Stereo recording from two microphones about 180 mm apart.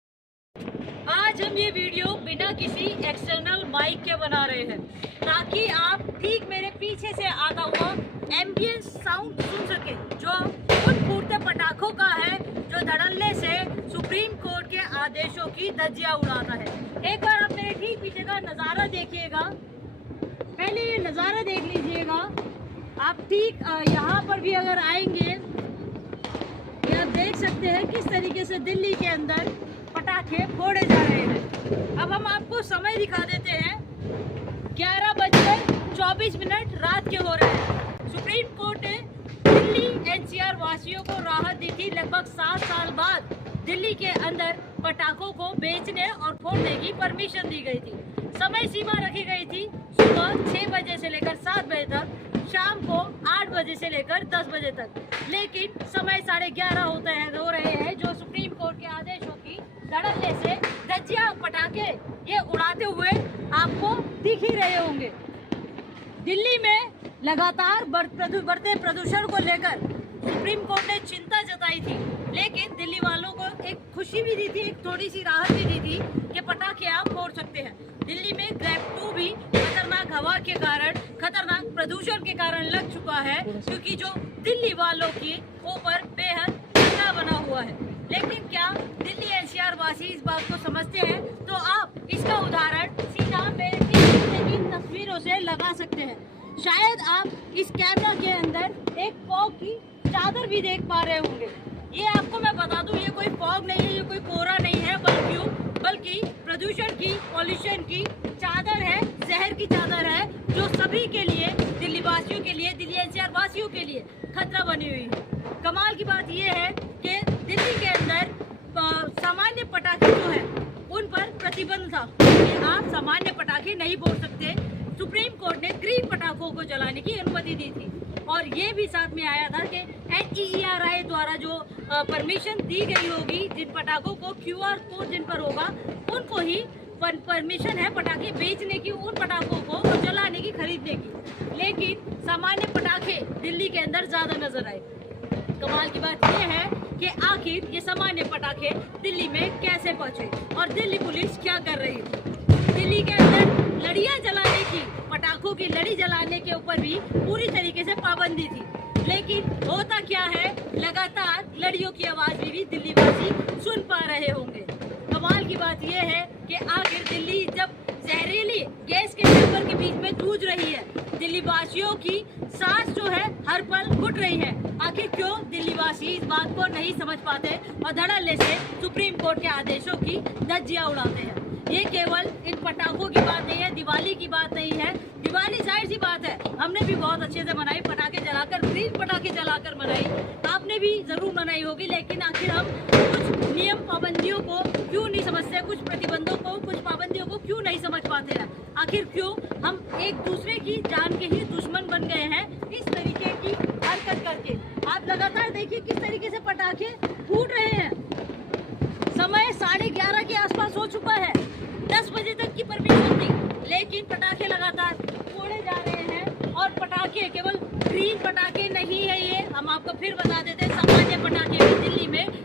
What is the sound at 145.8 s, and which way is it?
A woman's voice, 15° right (ahead or behind).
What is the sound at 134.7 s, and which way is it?
A woman's voice, 10° right (ahead or behind).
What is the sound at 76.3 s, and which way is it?
Speech, 10° right (ahead or behind).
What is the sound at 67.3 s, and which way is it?
Speech, 20° right (ahead or behind).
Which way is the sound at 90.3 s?
15° right (ahead or behind).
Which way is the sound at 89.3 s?
10° right (ahead or behind).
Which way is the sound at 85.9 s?
10° right (ahead or behind).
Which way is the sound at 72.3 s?
Centre (ahead or behind).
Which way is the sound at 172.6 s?
10° right (ahead or behind).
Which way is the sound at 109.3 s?
15° right (ahead or behind).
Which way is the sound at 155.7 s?
10° right (ahead or behind).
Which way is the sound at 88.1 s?
10° right (ahead or behind).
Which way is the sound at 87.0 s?
10° right (ahead or behind).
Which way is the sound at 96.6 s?
25° left (ahead or behind).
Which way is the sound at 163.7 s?
10° right (ahead or behind).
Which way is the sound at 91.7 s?
5° right (ahead or behind).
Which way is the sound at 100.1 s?
10° left (ahead or behind).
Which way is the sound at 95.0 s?
Centre (ahead or behind).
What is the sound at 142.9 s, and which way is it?
A woman's voice, 15° right (ahead or behind).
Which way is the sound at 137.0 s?
10° right (ahead or behind).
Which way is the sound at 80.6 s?
10° right (ahead or behind).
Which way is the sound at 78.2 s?
10° right (ahead or behind).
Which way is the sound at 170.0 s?
10° right (ahead or behind).